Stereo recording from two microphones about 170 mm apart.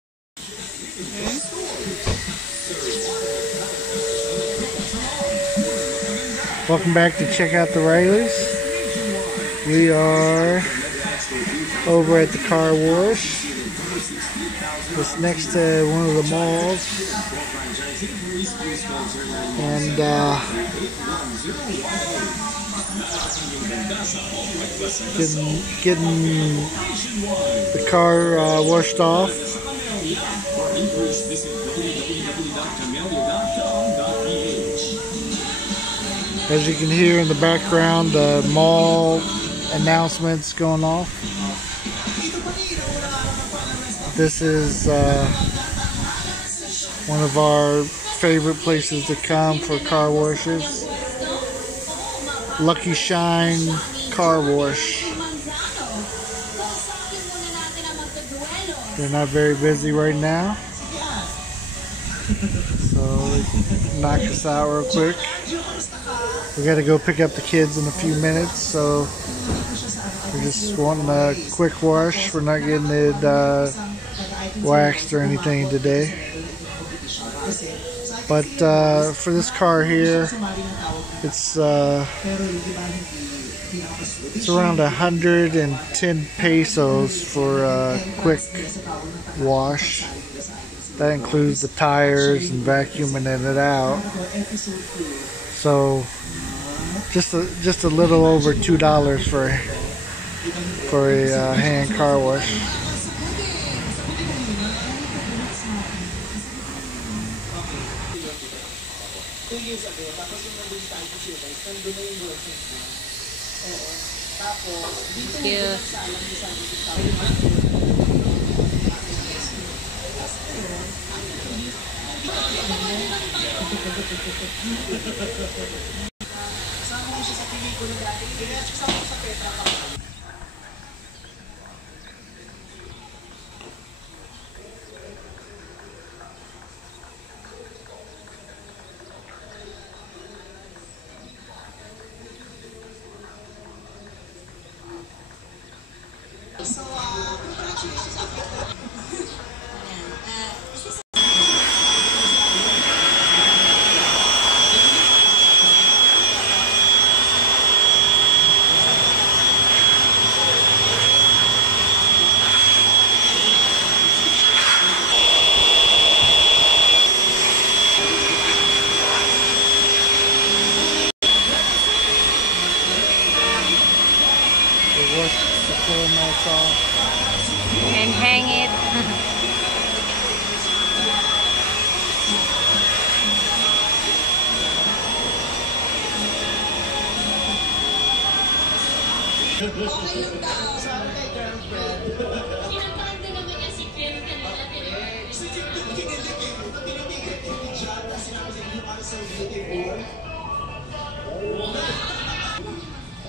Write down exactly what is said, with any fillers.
Mm. Welcome back to Check Out the Rileys. We are over at the car wash. It's next to one of the malls. And uh, getting, getting the car uh, washed off. As you can hear in the background, the mall announcements going off. This is uh, one of our favorite places to come for car washes. Lucky Shine Car Wash. They're not very busy right now, so knock us out real quick. We got to go pick up the kids in a few minutes, so we're just wanting a quick wash. We're not getting it uh, waxed or anything today. But uh, for this car here, it's uh, it's around one hundred ten pesos for a quick wash. That includes the tires and vacuuming it out. So just a, just a little over two dollars for for a uh, hand car wash. Thank you. And hang it.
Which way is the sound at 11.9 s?
Centre (ahead or behind).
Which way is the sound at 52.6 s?
Centre (ahead or behind).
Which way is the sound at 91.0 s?
10° left (ahead or behind).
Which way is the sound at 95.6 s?
Centre (ahead or behind).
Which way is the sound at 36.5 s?
5° left (ahead or behind).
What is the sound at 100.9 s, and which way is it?
Speech, 5° left (ahead or behind).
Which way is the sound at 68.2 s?
5° left (ahead or behind).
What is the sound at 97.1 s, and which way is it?
Speech, 10° left (ahead or behind).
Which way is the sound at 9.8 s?
20° left (ahead or behind).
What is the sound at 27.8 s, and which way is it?
Speech, 15° left (ahead or behind).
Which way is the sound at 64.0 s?
5° right (ahead or behind).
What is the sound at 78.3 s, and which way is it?
Speech, 5° left (ahead or behind).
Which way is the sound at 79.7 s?
10° right (ahead or behind).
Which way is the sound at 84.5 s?
Centre (ahead or behind).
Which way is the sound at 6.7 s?
5° left (ahead or behind).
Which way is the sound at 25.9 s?
10° left (ahead or behind).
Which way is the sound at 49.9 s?
5° left (ahead or behind).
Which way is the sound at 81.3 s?
5° right (ahead or behind).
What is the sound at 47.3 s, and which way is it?
Speech, centre (ahead or behind).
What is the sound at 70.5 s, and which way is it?
Speech, 20° left (ahead or behind).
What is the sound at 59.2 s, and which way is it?
Speech, 5° left (ahead or behind).